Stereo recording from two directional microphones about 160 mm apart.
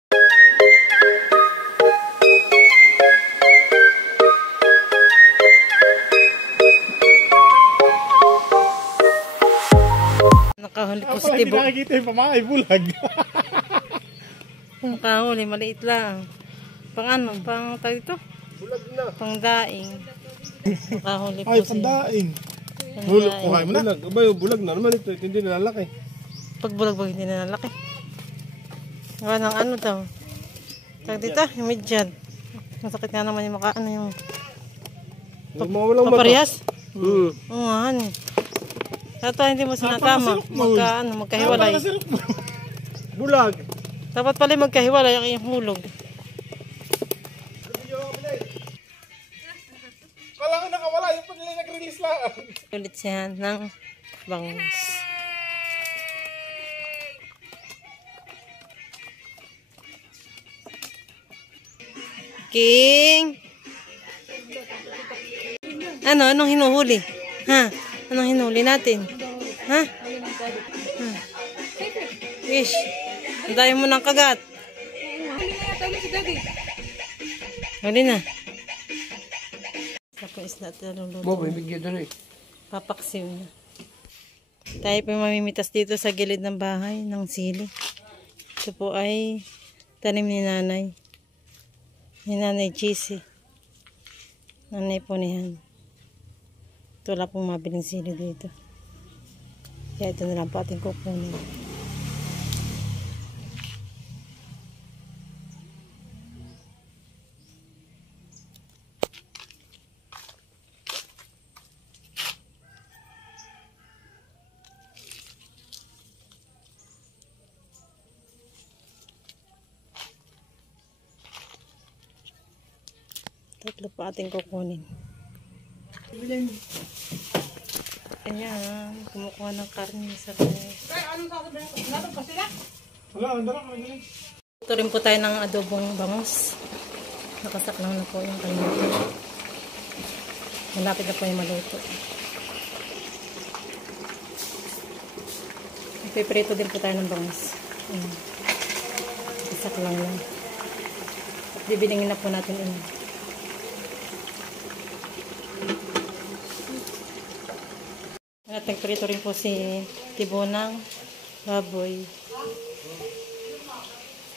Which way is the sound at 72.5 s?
5° left (ahead or behind).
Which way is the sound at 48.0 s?
10° left (ahead or behind).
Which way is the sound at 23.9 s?
40° right (ahead or behind).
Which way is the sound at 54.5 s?
45° right (ahead or behind).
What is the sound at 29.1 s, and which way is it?
Speech, 25° right (ahead or behind).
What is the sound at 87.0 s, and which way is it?
Speech, 10° left (ahead or behind).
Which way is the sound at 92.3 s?
5° left (ahead or behind).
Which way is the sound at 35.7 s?
20° right (ahead or behind).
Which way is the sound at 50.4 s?
10° right (ahead or behind).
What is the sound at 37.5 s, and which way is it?
Speech, 10° right (ahead or behind).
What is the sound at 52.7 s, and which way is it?
A woman's voice, 5° left (ahead or behind).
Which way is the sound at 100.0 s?
10° left (ahead or behind).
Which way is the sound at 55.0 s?
35° right (ahead or behind).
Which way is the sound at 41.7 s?
45° right (ahead or behind).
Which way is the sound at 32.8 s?
20° left (ahead or behind).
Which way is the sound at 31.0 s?
20° right (ahead or behind).